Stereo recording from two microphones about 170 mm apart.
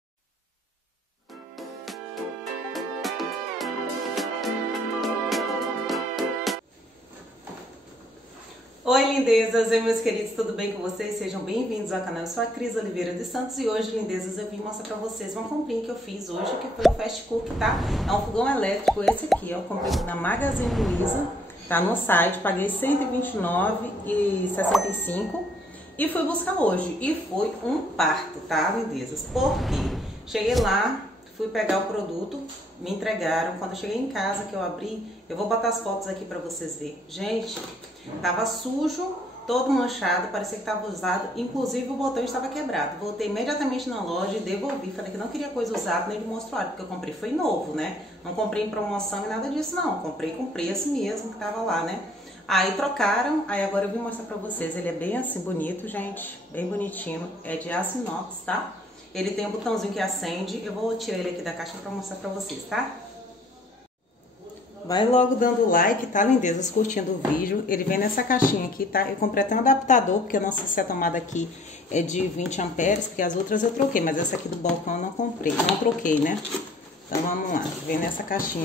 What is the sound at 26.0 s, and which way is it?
A woman's voice, 10° left (ahead or behind).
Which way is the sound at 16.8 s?
Centre (ahead or behind).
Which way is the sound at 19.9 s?
5° left (ahead or behind).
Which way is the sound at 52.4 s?
Centre (ahead or behind).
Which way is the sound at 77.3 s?
55° left (ahead or behind).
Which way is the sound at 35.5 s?
Centre (ahead or behind).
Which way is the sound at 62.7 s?
Centre (ahead or behind).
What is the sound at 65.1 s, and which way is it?
Speech, 55° left (ahead or behind).